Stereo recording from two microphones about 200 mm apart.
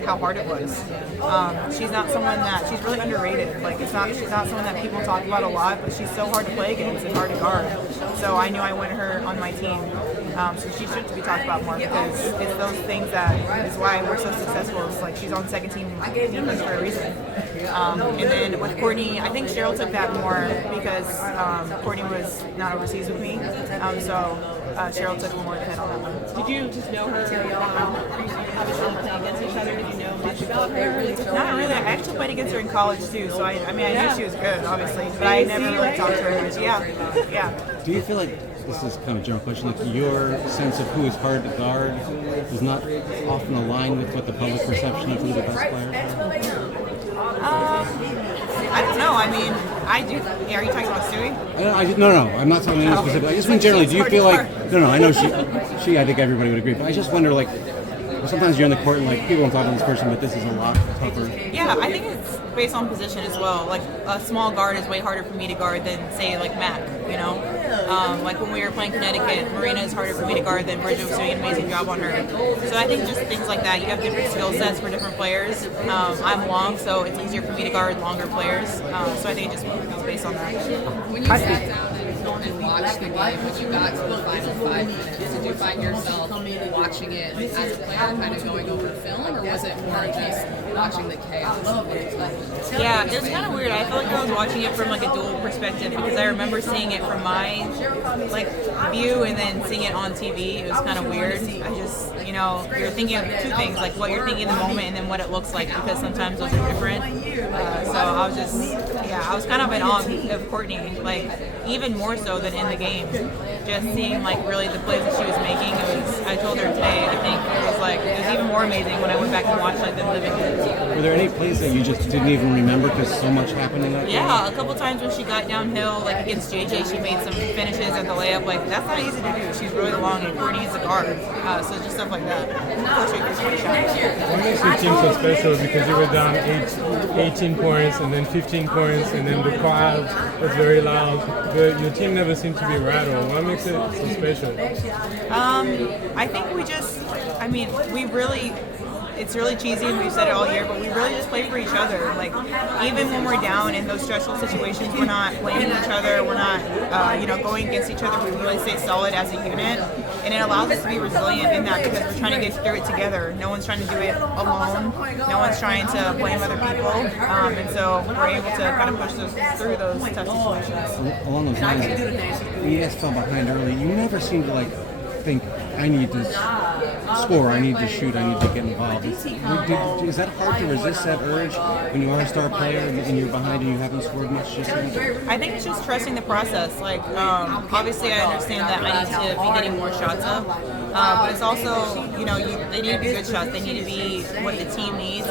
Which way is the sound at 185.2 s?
10° right (ahead or behind).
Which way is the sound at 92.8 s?
Centre (ahead or behind).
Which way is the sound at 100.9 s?
Centre (ahead or behind).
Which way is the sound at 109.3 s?
Centre (ahead or behind).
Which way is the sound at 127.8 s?
Centre (ahead or behind).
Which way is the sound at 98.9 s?
Centre (ahead or behind).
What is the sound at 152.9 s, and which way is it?
Speech, centre (ahead or behind).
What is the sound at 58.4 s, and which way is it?
Speech, 40° left (ahead or behind).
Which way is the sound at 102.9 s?
Centre (ahead or behind).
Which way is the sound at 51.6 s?
35° left (ahead or behind).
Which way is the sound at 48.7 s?
5° right (ahead or behind).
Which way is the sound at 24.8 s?
5° right (ahead or behind).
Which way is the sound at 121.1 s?
35° left (ahead or behind).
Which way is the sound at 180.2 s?
40° left (ahead or behind).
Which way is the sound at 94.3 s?
Centre (ahead or behind).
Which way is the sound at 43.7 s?
35° left (ahead or behind).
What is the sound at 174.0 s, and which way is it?
Speech, 40° left (ahead or behind).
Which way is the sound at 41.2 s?
35° left (ahead or behind).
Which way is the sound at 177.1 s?
40° left (ahead or behind).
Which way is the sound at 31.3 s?
10° right (ahead or behind).